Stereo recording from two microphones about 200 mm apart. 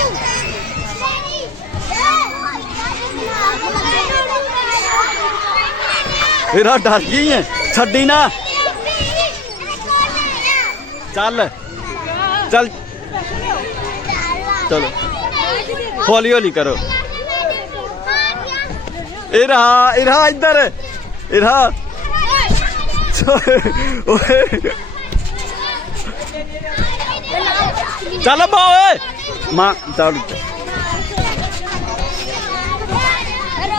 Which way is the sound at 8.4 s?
25° left (ahead or behind).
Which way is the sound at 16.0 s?
5° left (ahead or behind).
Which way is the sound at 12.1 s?
45° left (ahead or behind).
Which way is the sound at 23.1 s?
15° left (ahead or behind).